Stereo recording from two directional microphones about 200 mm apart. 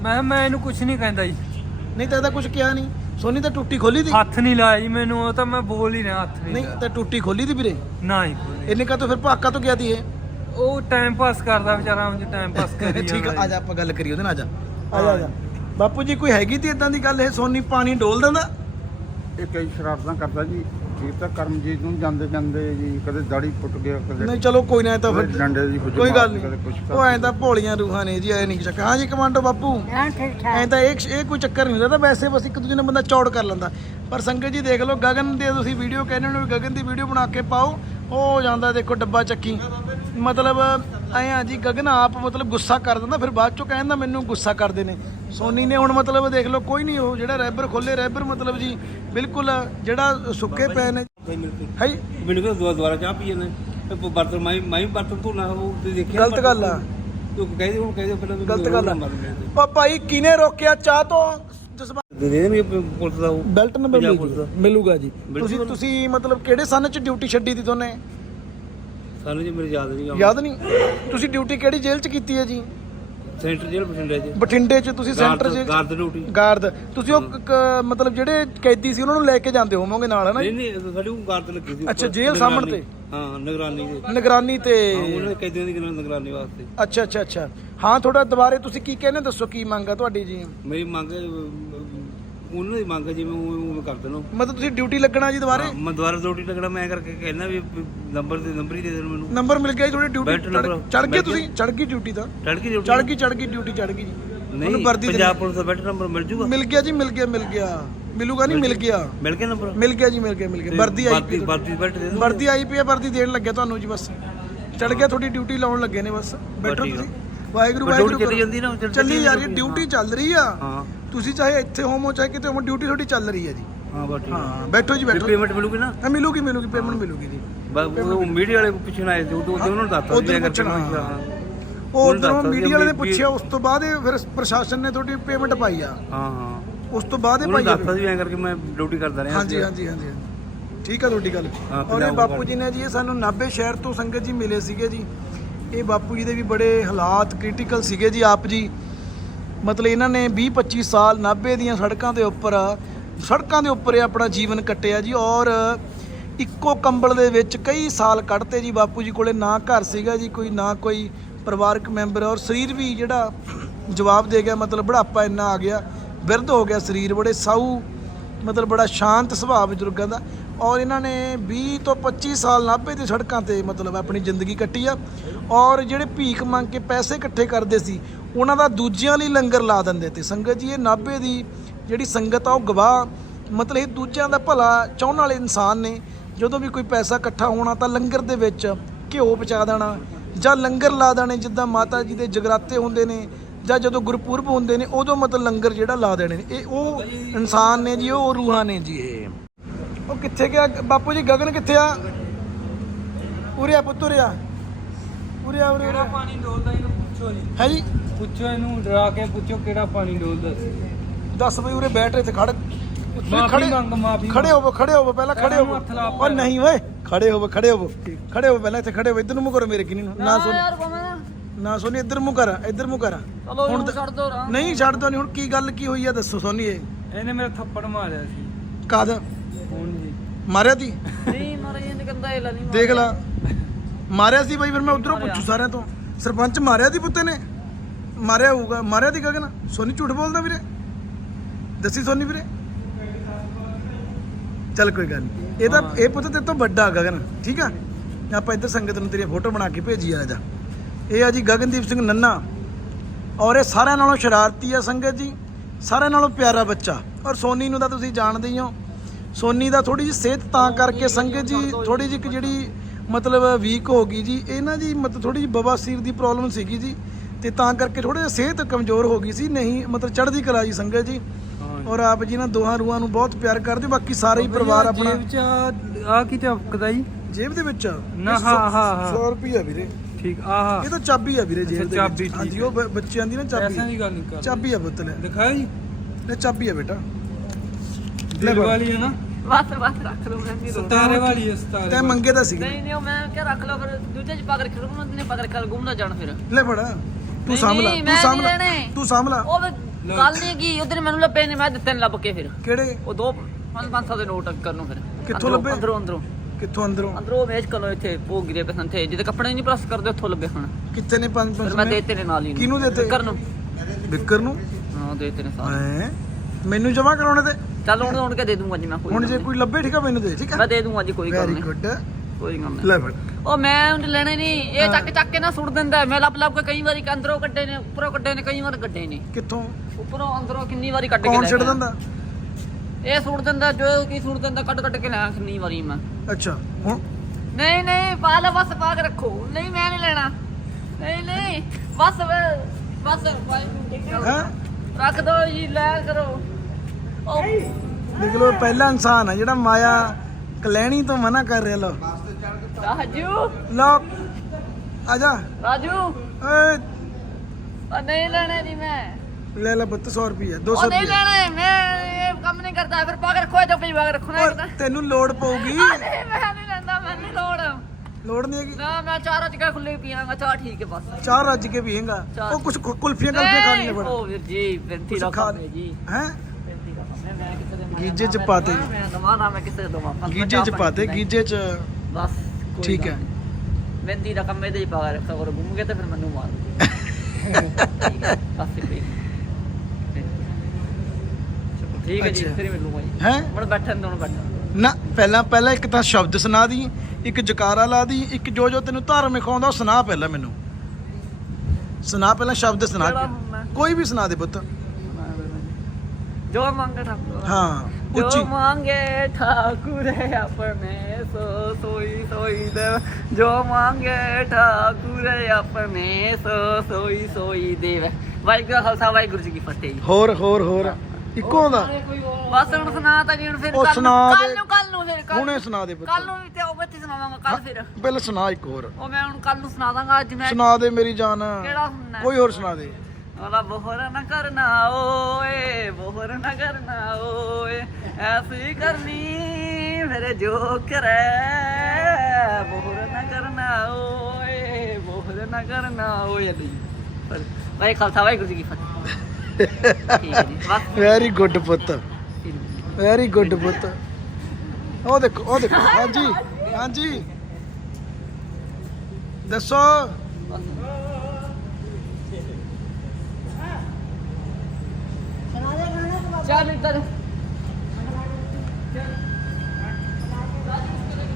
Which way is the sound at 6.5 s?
Centre (ahead or behind).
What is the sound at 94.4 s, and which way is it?
A man's voice, 5° left (ahead or behind).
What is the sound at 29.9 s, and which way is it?
Speech, 15° left (ahead or behind).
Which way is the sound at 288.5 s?
35° left (ahead or behind).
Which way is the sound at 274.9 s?
20° right (ahead or behind).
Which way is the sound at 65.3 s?
Centre (ahead or behind).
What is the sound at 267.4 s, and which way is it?
Speech, 5° left (ahead or behind).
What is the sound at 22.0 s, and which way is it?
A man's voice, 20° left (ahead or behind).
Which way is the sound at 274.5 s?
15° right (ahead or behind).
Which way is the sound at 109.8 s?
10° right (ahead or behind).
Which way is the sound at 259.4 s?
5° left (ahead or behind).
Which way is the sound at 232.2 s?
5° left (ahead or behind).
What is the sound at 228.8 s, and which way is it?
Speech, 5° left (ahead or behind).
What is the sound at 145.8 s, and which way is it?
A man's voice, 5° left (ahead or behind).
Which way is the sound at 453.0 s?
15° left (ahead or behind).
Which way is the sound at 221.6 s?
Centre (ahead or behind).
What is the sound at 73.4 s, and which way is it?
Speech, 35° left (ahead or behind).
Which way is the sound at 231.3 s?
20° left (ahead or behind).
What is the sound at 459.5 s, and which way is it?
Speech, 5° left (ahead or behind).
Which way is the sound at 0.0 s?
15° left (ahead or behind).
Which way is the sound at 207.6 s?
Centre (ahead or behind).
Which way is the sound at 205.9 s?
10° left (ahead or behind).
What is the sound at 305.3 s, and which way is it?
A man's voice, 10° left (ahead or behind).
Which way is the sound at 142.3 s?
15° left (ahead or behind).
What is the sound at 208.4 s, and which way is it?
Speech, 30° left (ahead or behind).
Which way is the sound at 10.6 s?
15° left (ahead or behind).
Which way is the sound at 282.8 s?
5° left (ahead or behind).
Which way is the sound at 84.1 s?
10° left (ahead or behind).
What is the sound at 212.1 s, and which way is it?
A man's voice, 10° left (ahead or behind).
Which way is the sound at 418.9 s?
15° right (ahead or behind).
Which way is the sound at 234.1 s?
Centre (ahead or behind).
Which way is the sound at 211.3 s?
10° left (ahead or behind).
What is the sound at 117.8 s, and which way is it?
A man's voice, 15° left (ahead or behind).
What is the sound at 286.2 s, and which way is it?
A man's voice, 15° left (ahead or behind).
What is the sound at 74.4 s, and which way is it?
A man's voice, centre (ahead or behind).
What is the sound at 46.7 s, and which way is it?
Speech, 10° left (ahead or behind).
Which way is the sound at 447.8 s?
5° left (ahead or behind).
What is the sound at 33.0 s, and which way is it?
A man's voice, centre (ahead or behind).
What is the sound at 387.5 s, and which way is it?
Speech, centre (ahead or behind).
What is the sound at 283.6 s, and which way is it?
A man's voice, 20° left (ahead or behind).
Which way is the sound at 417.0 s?
20° left (ahead or behind).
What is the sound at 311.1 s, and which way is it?
A man's voice, 15° left (ahead or behind).